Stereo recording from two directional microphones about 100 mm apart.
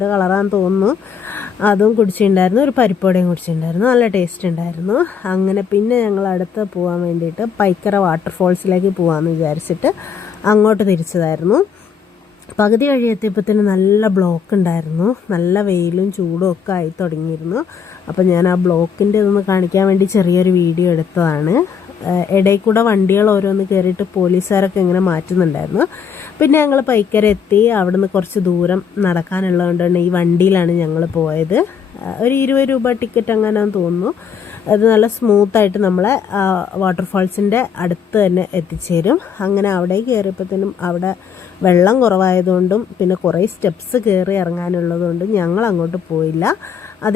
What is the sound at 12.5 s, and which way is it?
Speech, 25° left (ahead or behind).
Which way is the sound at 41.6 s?
25° left (ahead or behind).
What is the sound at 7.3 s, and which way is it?
Speech, 25° left (ahead or behind).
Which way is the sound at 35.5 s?
25° left (ahead or behind).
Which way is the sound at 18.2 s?
30° left (ahead or behind).